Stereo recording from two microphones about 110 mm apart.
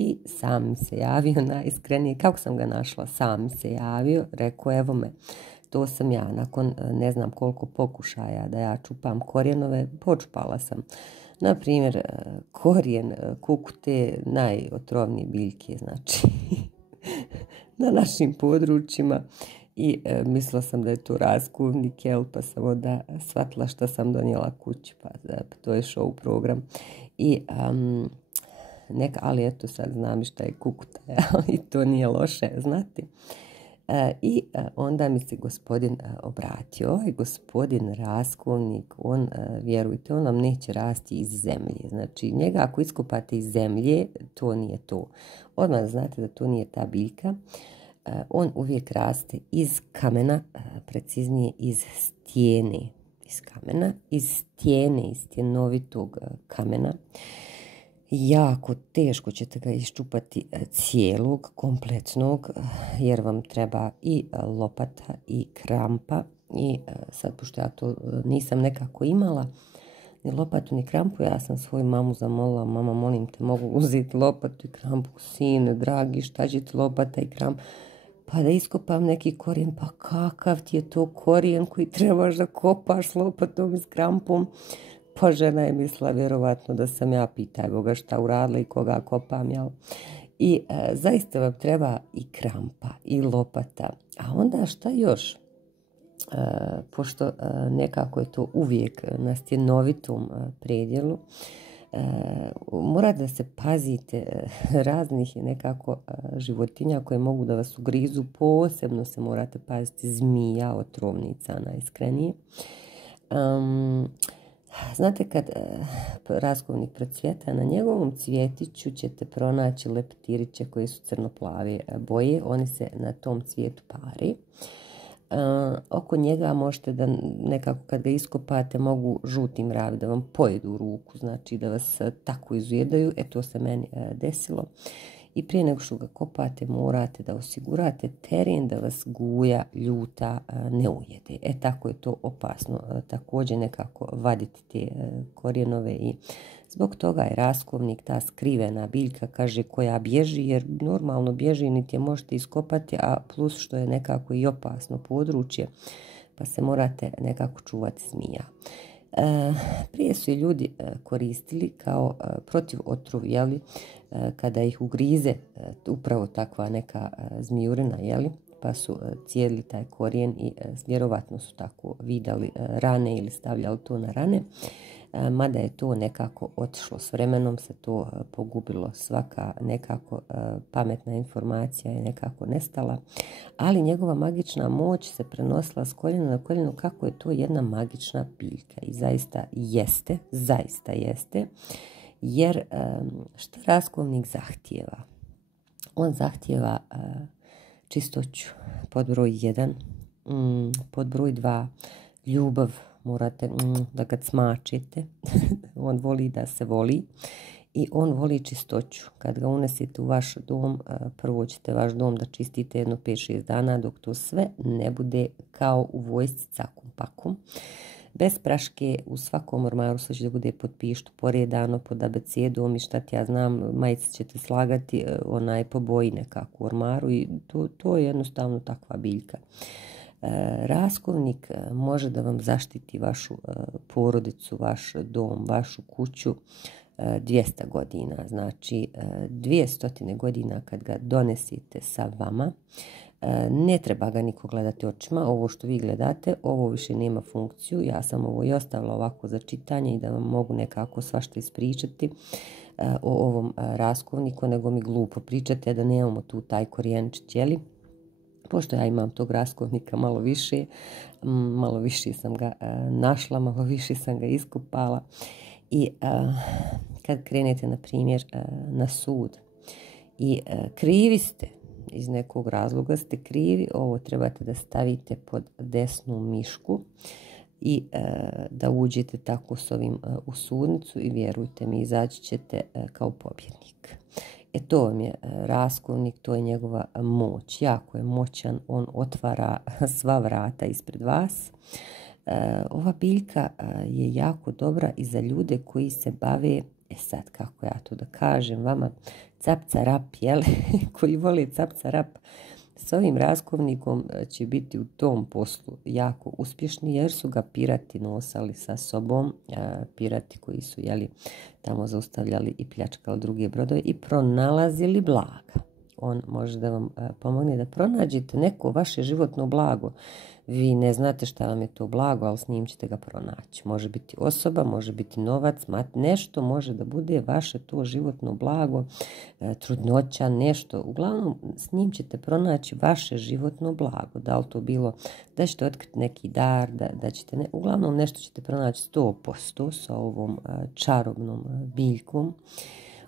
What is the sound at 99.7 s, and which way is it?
Speech, 45° right (ahead or behind).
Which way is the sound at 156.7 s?
60° right (ahead or behind).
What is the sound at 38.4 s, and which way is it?
Speech, 40° right (ahead or behind).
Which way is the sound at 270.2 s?
60° right (ahead or behind).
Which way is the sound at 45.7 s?
50° right (ahead or behind).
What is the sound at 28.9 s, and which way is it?
Speech, 55° right (ahead or behind).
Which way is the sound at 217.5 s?
80° right.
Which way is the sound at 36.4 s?
60° right (ahead or behind).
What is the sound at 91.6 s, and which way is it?
Speech, 55° right (ahead or behind).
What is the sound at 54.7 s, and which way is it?
Speech, 45° right (ahead or behind).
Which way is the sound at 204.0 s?
75° right (ahead or behind).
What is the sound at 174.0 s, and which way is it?
Speech, 60° right (ahead or behind).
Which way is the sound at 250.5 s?
70° right (ahead or behind).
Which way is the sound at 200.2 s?
35° right (ahead or behind).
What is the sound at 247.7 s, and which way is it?
Speech, 50° right (ahead or behind).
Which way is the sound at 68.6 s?
60° right (ahead or behind).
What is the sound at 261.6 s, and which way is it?
Speech, 60° right (ahead or behind).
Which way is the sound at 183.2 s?
60° right (ahead or behind).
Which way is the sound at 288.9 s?
55° right (ahead or behind).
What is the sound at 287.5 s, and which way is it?
Speech, 55° right (ahead or behind).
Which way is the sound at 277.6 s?
70° right (ahead or behind).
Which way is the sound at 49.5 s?
70° right (ahead or behind).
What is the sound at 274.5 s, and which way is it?
Speech, 45° right (ahead or behind).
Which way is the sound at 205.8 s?
70° right (ahead or behind).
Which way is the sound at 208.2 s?
55° right (ahead or behind).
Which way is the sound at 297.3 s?
60° right (ahead or behind).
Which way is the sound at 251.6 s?
55° right (ahead or behind).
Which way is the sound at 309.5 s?
50° right (ahead or behind).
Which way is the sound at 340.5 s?
65° right (ahead or behind).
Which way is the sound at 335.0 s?
65° right (ahead or behind).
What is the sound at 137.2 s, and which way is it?
Speech, 55° right (ahead or behind).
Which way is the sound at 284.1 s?
70° right (ahead or behind).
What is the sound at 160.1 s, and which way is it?
Speech, 50° right (ahead or behind).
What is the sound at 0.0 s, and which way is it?
Speech, 55° right (ahead or behind).